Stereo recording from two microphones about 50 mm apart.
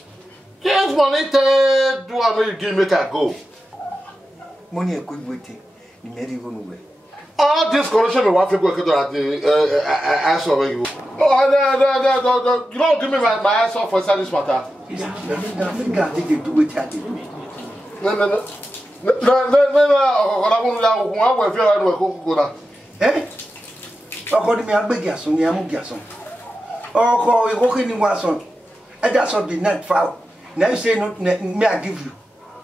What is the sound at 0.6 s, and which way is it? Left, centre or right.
Speech, centre.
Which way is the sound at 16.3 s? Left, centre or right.
Centre.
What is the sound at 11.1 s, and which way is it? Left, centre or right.
A man's voice, centre.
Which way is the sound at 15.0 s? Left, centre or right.
Centre.